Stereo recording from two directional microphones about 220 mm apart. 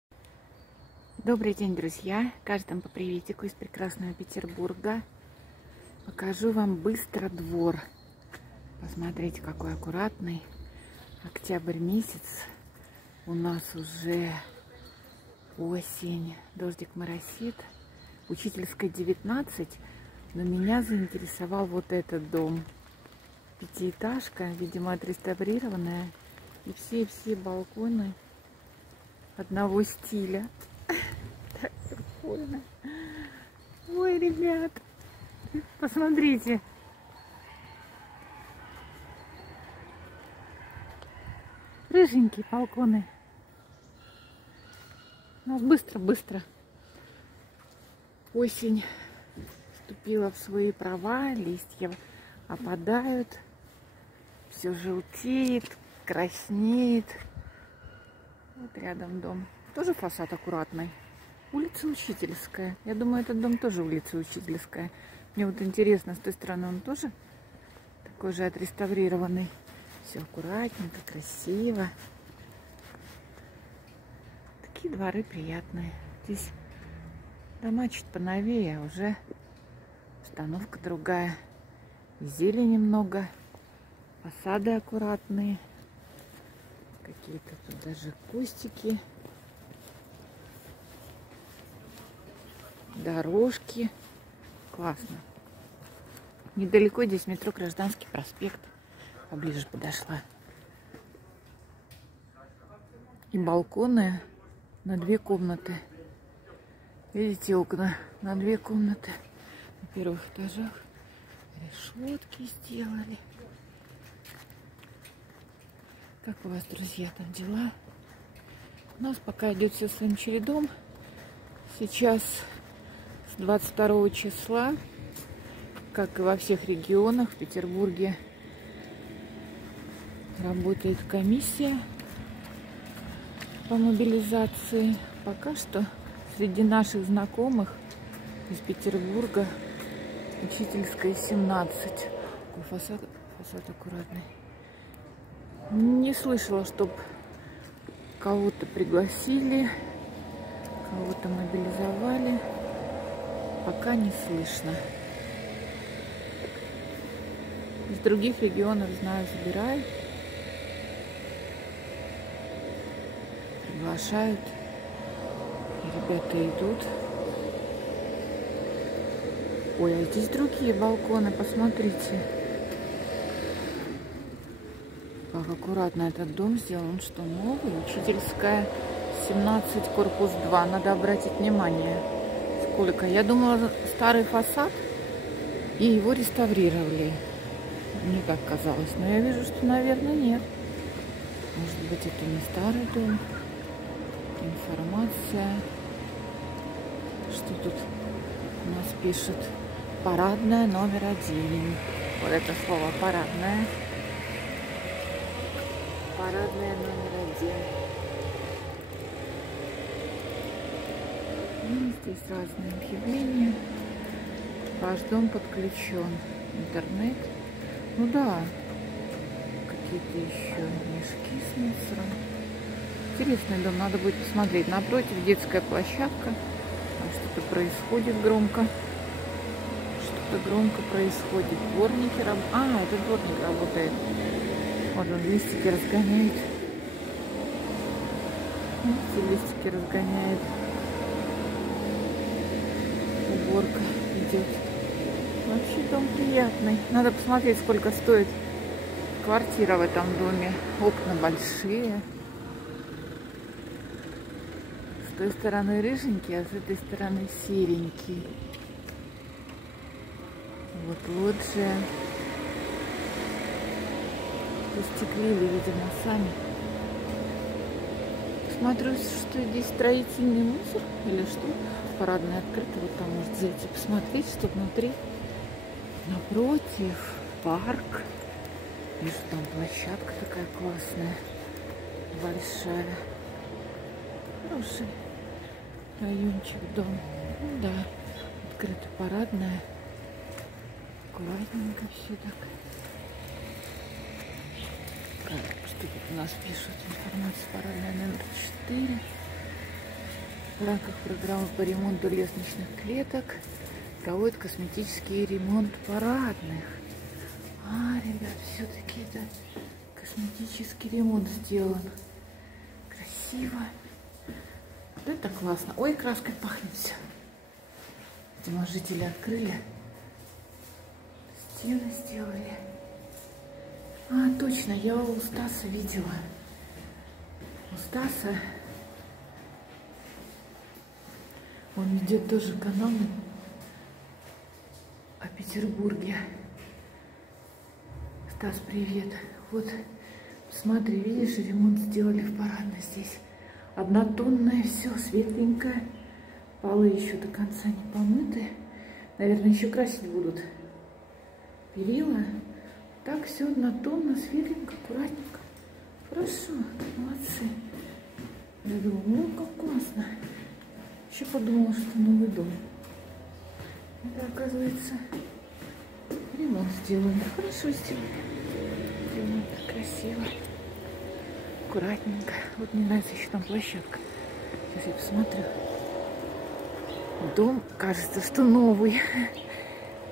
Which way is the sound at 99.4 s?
20° right (ahead or behind).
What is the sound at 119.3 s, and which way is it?
Speech, 25° right (ahead or behind).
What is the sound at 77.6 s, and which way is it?
Speech, 10° right (ahead or behind).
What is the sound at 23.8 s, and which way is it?
Speech, 15° left (ahead or behind).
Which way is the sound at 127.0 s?
10° right (ahead or behind).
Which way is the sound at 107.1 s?
10° right (ahead or behind).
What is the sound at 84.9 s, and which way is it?
Speech, 15° left (ahead or behind).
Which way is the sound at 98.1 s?
30° right (ahead or behind).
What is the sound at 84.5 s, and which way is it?
Speech, 5° left (ahead or behind).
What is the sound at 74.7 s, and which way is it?
Speech, 10° right (ahead or behind).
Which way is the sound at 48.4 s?
20° left (ahead or behind).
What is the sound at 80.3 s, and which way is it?
Speech, 10° right (ahead or behind).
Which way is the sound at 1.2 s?
5° left (ahead or behind).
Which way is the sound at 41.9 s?
10° left (ahead or behind).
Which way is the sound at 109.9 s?
25° right (ahead or behind).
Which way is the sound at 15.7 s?
10° left (ahead or behind).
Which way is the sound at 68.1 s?
5° right (ahead or behind).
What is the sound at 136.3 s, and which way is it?
Speech, 20° right (ahead or behind).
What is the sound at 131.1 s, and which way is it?
Speech, 25° right (ahead or behind).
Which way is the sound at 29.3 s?
10° left (ahead or behind).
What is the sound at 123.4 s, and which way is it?
Speech, 25° right (ahead or behind).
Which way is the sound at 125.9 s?
20° right (ahead or behind).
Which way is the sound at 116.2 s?
25° right (ahead or behind).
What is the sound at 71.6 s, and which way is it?
Speech, 15° right (ahead or behind).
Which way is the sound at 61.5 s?
25° right (ahead or behind).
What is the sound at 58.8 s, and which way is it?
Speech, 10° right (ahead or behind).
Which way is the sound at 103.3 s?
20° right (ahead or behind).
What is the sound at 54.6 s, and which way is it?
Speech, 5° left (ahead or behind).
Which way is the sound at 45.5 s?
20° left (ahead or behind).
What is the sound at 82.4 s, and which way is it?
Speech, 15° right (ahead or behind).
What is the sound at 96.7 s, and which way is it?
Speech, centre (ahead or behind).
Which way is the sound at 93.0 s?
Centre (ahead or behind).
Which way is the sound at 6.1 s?
10° left (ahead or behind).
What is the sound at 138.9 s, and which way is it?
Speech, 20° right (ahead or behind).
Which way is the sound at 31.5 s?
15° left (ahead or behind).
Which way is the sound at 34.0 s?
10° left (ahead or behind).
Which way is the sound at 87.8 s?
15° left (ahead or behind).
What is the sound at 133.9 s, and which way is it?
Speech, 25° right (ahead or behind).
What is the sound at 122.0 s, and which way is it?
Speech, 20° right (ahead or behind).